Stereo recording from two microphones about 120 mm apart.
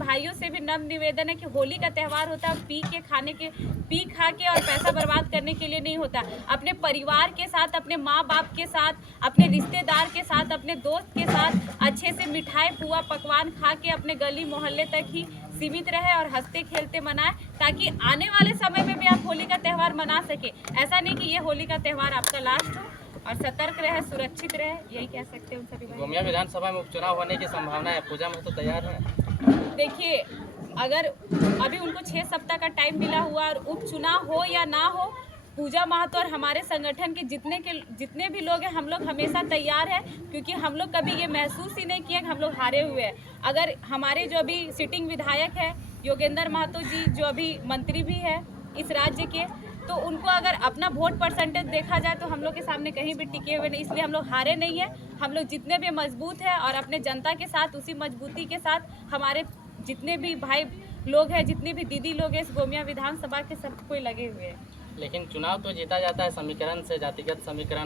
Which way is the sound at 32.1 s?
55° right (ahead or behind).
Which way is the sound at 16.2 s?
45° right (ahead or behind).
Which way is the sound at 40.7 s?
55° right (ahead or behind).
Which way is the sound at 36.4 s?
55° right (ahead or behind).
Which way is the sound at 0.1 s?
50° right (ahead or behind).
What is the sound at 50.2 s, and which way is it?
Speech, 55° right (ahead or behind).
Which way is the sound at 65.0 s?
45° right (ahead or behind).